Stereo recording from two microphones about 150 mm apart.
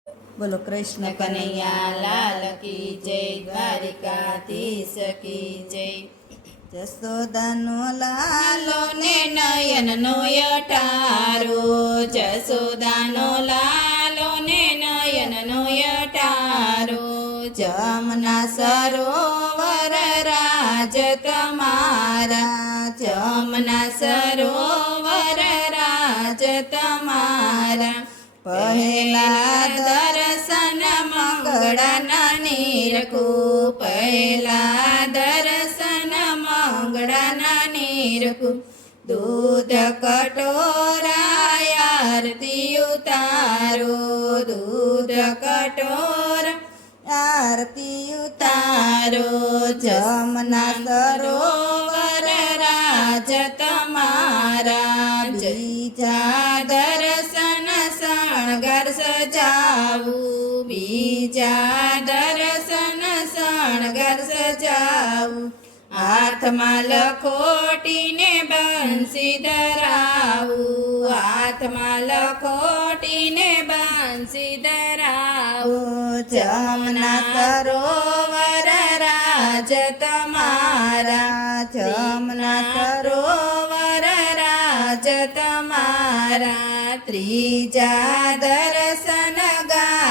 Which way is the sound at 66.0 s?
40° left (ahead or behind).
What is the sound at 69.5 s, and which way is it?
Music, 40° left (ahead or behind).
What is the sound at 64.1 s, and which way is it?
Music, 35° left (ahead or behind).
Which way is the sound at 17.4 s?
30° left (ahead or behind).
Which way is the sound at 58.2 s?
40° left (ahead or behind).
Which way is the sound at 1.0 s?
40° left (ahead or behind).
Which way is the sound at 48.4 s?
45° left (ahead or behind).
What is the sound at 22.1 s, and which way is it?
Carnatic music, 60° left (ahead or behind).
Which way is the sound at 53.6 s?
40° left (ahead or behind).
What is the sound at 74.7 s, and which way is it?
Music, 35° left (ahead or behind).